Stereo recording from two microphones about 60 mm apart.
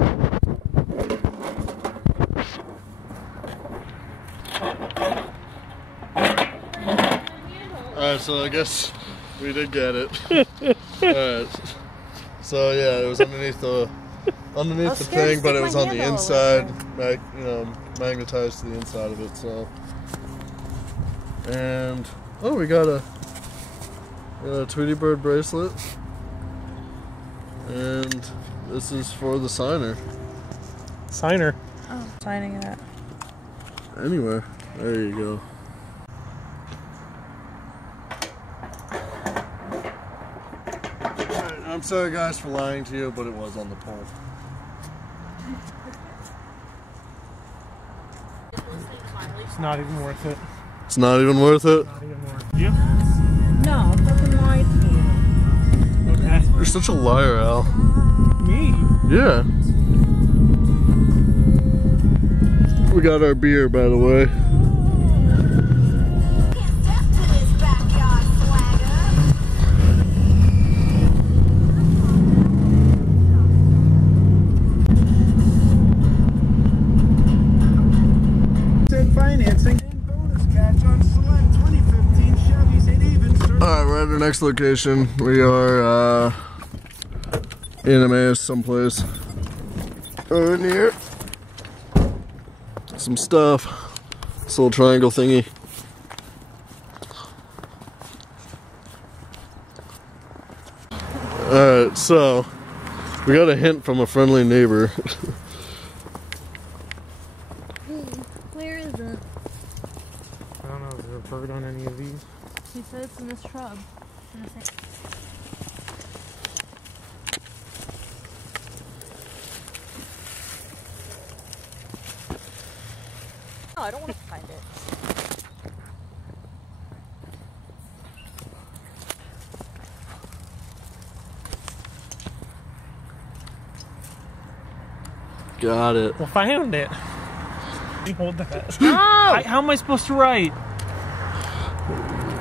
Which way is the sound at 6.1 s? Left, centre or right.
Right.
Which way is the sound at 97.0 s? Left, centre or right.
Centre.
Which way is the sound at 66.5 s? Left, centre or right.
Left.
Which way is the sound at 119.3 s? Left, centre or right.
Left.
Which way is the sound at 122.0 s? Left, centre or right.
Left.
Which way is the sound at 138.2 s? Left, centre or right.
Centre.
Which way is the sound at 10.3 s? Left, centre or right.
Right.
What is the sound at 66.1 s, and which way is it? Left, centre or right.
Music, left.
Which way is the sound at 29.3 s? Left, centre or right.
Centre.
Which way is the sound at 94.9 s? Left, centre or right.
Centre.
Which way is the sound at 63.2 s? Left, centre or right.
Centre.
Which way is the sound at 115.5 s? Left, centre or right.
Left.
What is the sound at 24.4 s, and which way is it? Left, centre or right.
Speech, left.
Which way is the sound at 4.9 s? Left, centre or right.
Right.